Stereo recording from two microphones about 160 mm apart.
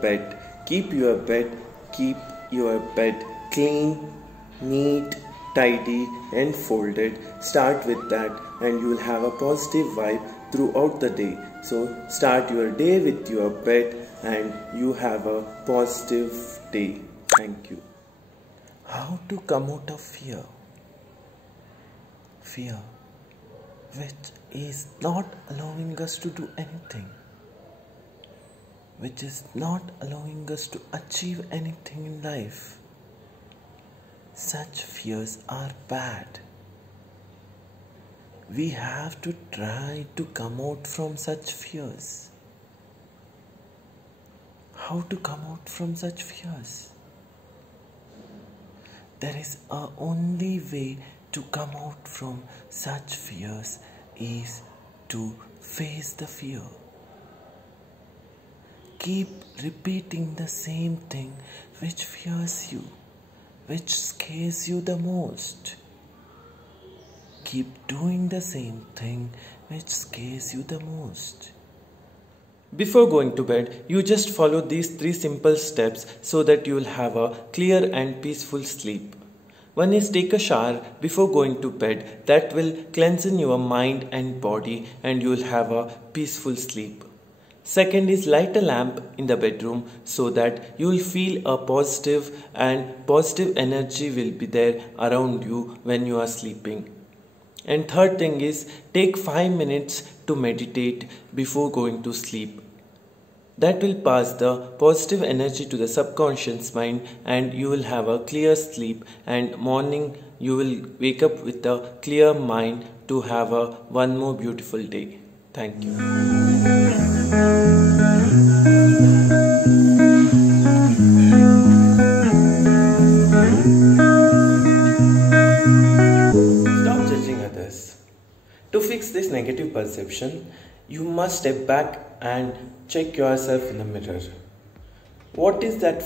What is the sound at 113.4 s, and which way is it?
A man's voice, centre (ahead or behind).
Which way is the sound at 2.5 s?
20° right (ahead or behind).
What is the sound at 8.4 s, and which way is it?
Music, 15° right (ahead or behind).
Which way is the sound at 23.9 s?
15° right (ahead or behind).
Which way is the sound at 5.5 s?
15° right (ahead or behind).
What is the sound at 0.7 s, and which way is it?
Speech, 20° right (ahead or behind).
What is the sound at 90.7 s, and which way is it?
A man's voice, centre (ahead or behind).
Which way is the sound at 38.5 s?
15° right (ahead or behind).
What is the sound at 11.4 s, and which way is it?
Music, 20° right (ahead or behind).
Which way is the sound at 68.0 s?
15° right (ahead or behind).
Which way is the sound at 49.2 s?
15° right (ahead or behind).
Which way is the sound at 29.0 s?
15° right (ahead or behind).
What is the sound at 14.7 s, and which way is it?
Speech, 20° right (ahead or behind).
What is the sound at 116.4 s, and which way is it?
Music, centre (ahead or behind).